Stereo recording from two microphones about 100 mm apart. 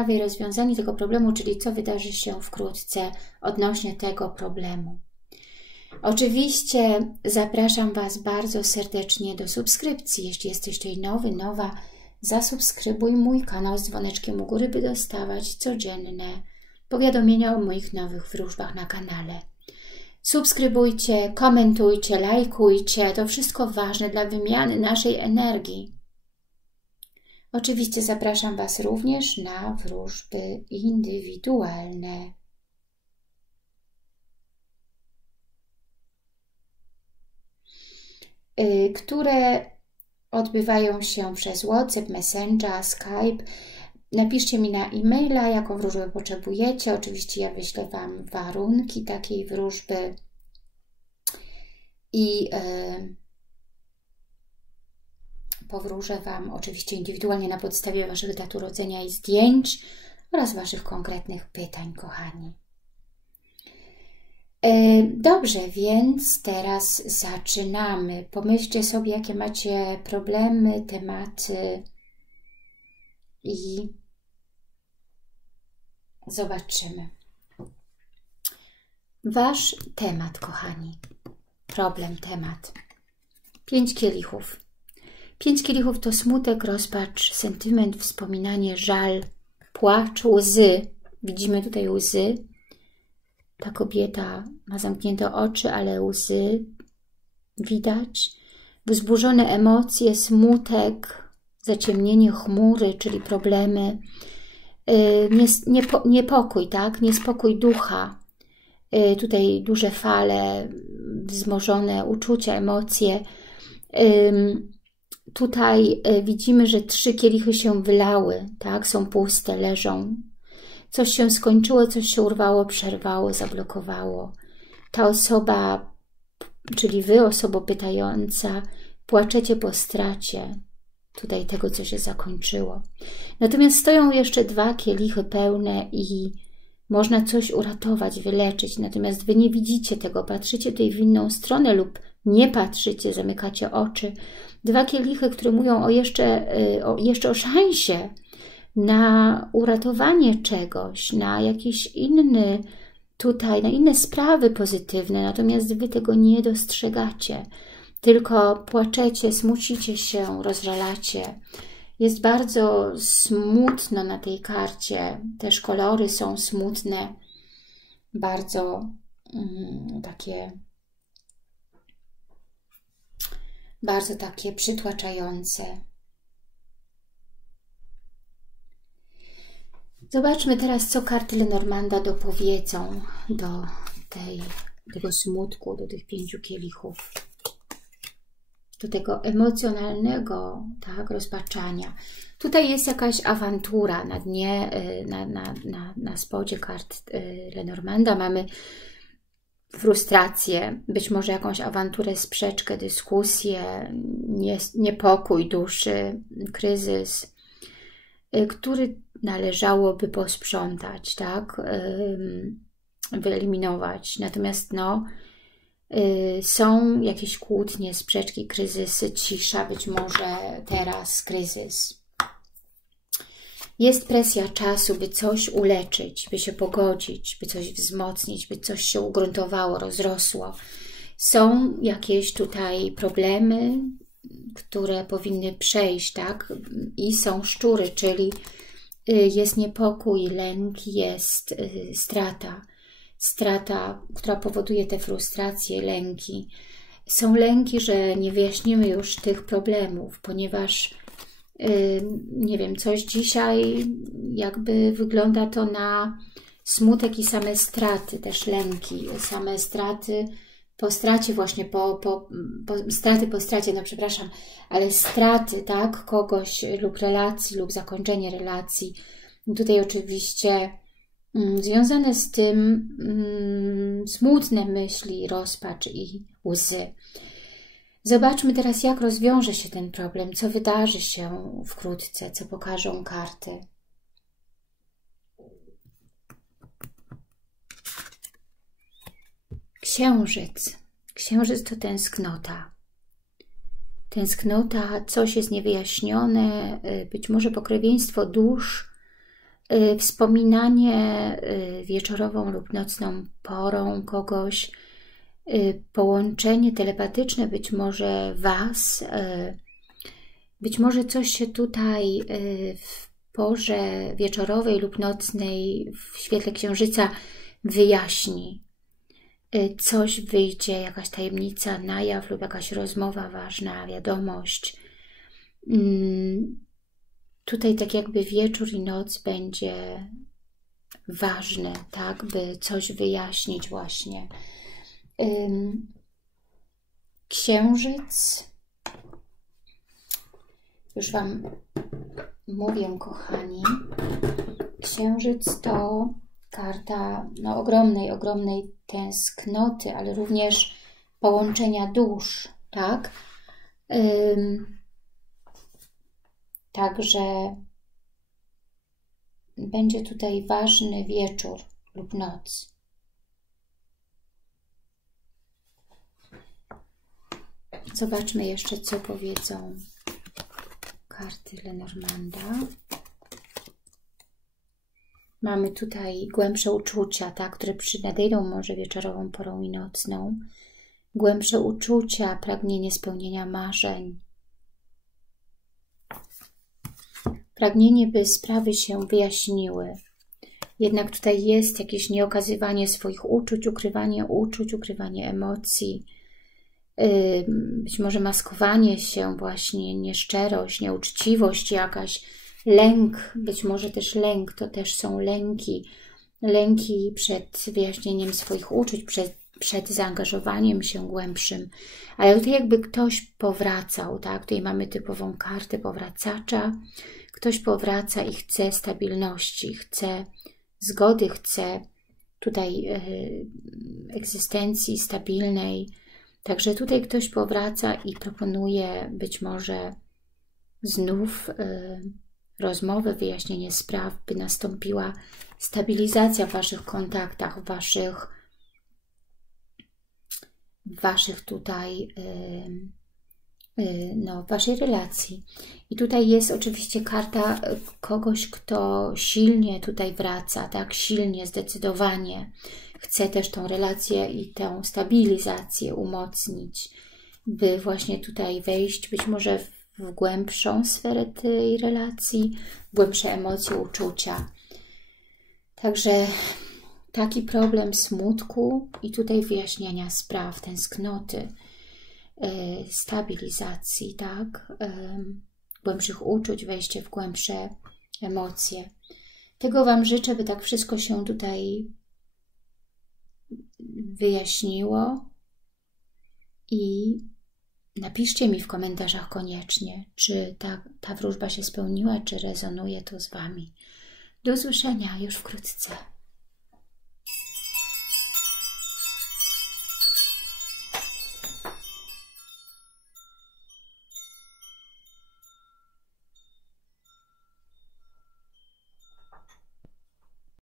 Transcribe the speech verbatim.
rozwiązanie tego problemu, czyli co wydarzy się wkrótce odnośnie tego problemu. Oczywiście zapraszam Was bardzo serdecznie do subskrypcji. Jeśli jesteś tutaj nowy, nowa, zasubskrybuj mój kanał z dzwoneczkiem u góry, by dostawać codzienne powiadomienia o moich nowych wróżbach na kanale. Subskrybujcie, komentujcie, lajkujcie. To wszystko ważne dla wymiany naszej energii. Oczywiście zapraszam Was również na wróżby indywidualne. Które odbywają się przez WhatsApp, Messenger, Skype. Napiszcie mi na e-maila, jaką wróżbę potrzebujecie. Oczywiście ja wyślę Wam warunki takiej wróżby. I yy, powróżę Wam oczywiście indywidualnie na podstawie Waszych dat urodzenia i zdjęć oraz Waszych konkretnych pytań, kochani. Dobrze, więc teraz zaczynamy. Pomyślcie sobie, jakie macie problemy, tematy i zobaczymy. Wasz temat, kochani. Problem, temat. Pięć kielichów. Pięć kielichów to smutek, rozpacz, sentyment, wspominanie, żal, płacz, łzy. Widzimy tutaj łzy. Ta kobieta ma zamknięte oczy, ale łzy widać. Wzburzone emocje, smutek, zaciemnienie chmury, czyli problemy. Niepokój, tak? Niespokój ducha. Tutaj duże fale, wzmożone uczucia, emocje. Tutaj widzimy, że trzy kielichy się wylały, tak? Są puste, leżą. Coś się skończyło, coś się urwało, przerwało, zablokowało. Ta osoba, czyli Wy, osoba pytająca, płaczecie po stracie tutaj tego, co się zakończyło. Natomiast stoją jeszcze dwa kielichy pełne i można coś uratować, wyleczyć. Natomiast Wy nie widzicie tego, patrzycie tutaj w inną stronę lub nie patrzycie, zamykacie oczy. Dwa kielichy, które mówią o jeszcze o, jeszcze o szansie na uratowanie czegoś, na jakiś inny tutaj, na inne sprawy pozytywne, natomiast Wy tego nie dostrzegacie, tylko płaczecie, smucicie się, rozżalacie. Jest bardzo smutno na tej karcie, też kolory są smutne, bardzo mm, takie bardzo takie przytłaczające. Zobaczmy teraz, co karty Lenormanda dopowiedzą do tej, tego smutku, do tych pięciu kielichów, do tego emocjonalnego, tak, rozpaczania. Tutaj jest jakaś awantura na dnie, na, na, na, na spodzie kart Lenormanda. Mamy frustrację, być może jakąś awanturę, sprzeczkę, dyskusję, niepokój duszy, kryzys, który należałoby posprzątać, tak, wyeliminować. Natomiast no, są jakieś kłótnie, sprzeczki, kryzysy, cisza, być może teraz kryzys. Jest presja czasu, by coś uleczyć, by się pogodzić, by coś wzmocnić, by coś się ugruntowało, rozrosło. Są jakieś tutaj problemy, które powinny przejść, tak? I są szczury, czyli jest niepokój, lęk, jest strata. Strata, która powoduje te frustracje, lęki. Są lęki, że nie wyjaśnimy już tych problemów, ponieważ nie wiem, coś dzisiaj jakby wygląda to na smutek i same straty, też lęki, same straty po stracie właśnie, po, po, po straty po stracie, no przepraszam, ale straty, tak, kogoś lub relacji, lub zakończenie relacji. Tutaj oczywiście związane z tym mm, smutne myśli, rozpacz i łzy. Zobaczmy teraz, jak rozwiąże się ten problem, co wydarzy się wkrótce, co pokażą karty. Księżyc. Księżyc to tęsknota. Tęsknota, coś jest niewyjaśnione, być może pokrewieństwo dusz, wspominanie wieczorową lub nocną porą kogoś, połączenie telepatyczne, być może Was, być może coś się tutaj w porze wieczorowej lub nocnej w świetle księżyca wyjaśni. Coś wyjdzie, jakaś tajemnica na jaw lub jakaś rozmowa ważna, wiadomość. Tutaj tak jakby wieczór i noc będzie ważny, tak, by coś wyjaśnić właśnie. Księżyc. Już Wam mówię, kochani. Księżyc to karta no, ogromnej, ogromnej tęsknoty, ale również połączenia dusz, tak? Ym, także będzie tutaj ważny wieczór lub noc. Zobaczmy jeszcze, co powiedzą karty Lenormanda. Mamy tutaj głębsze uczucia, tak, które nadejdą może wieczorową porą i nocną. Głębsze uczucia, pragnienie spełnienia marzeń. Pragnienie, by sprawy się wyjaśniły. Jednak tutaj jest jakieś nieokazywanie swoich uczuć, ukrywanie uczuć, ukrywanie emocji. Być może maskowanie się, właśnie nieszczerość, nieuczciwość jakaś, lęk, być może też lęk, to też są lęki. Lęki przed wyjaśnieniem swoich uczuć, przed, przed zaangażowaniem się głębszym. Ale tutaj jakby ktoś powracał, tak? Tutaj mamy typową kartę powracacza. Ktoś powraca i chce stabilności, chce zgody, chce tutaj yy, egzystencji stabilnej. Także tutaj ktoś powraca i proponuje być może znów y, rozmowę, wyjaśnienie spraw, by nastąpiła stabilizacja w Waszych kontaktach, w Waszych, w waszych tutaj, y, y, no, w Waszej relacji. I tutaj jest oczywiście karta kogoś, kto silnie tutaj wraca, tak, silnie, zdecydowanie. Chce też tą relację i tę stabilizację umocnić, by właśnie tutaj wejść być może w głębszą sferę tej relacji, głębsze emocje, uczucia. Także taki problem smutku i tutaj wyjaśniania spraw, tęsknoty, stabilizacji, tak, głębszych uczuć, wejście w głębsze emocje. Tego Wam życzę, by tak wszystko się tutaj wyjaśniło i napiszcie mi w komentarzach koniecznie, czy ta, ta wróżba się spełniła, czy rezonuje to z Wami. Do usłyszenia już wkrótce.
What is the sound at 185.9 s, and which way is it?
A woman's voice, 45° left (ahead or behind).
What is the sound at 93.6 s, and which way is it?
A woman's voice, 50° left (ahead or behind).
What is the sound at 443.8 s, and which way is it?
Speech, 55° left (ahead or behind).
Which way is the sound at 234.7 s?
55° left (ahead or behind).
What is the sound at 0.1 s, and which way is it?
Speech, 40° left (ahead or behind).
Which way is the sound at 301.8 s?
50° left (ahead or behind).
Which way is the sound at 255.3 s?
50° left (ahead or behind).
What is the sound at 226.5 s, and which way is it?
Speech, 40° left (ahead or behind).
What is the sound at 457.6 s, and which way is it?
Speech, 50° left (ahead or behind).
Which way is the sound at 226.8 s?
55° left (ahead or behind).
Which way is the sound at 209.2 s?
45° left (ahead or behind).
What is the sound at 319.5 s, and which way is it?
Speech, 50° left (ahead or behind).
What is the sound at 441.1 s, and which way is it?
Speech, 50° left (ahead or behind).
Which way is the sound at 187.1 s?
20° left (ahead or behind).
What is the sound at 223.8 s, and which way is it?
Speech, 45° left (ahead or behind).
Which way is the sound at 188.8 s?
45° left (ahead or behind).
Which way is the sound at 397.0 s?
55° left (ahead or behind).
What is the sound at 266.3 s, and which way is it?
A woman's voice, 50° left (ahead or behind).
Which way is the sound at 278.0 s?
50° left (ahead or behind).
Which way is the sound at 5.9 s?
45° left (ahead or behind).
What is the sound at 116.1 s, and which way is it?
Speech, 50° left (ahead or behind).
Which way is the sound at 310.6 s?
40° left (ahead or behind).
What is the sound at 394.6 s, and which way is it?
A woman's voice, 50° left (ahead or behind).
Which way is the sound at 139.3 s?
55° left (ahead or behind).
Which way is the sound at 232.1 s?
50° left (ahead or behind).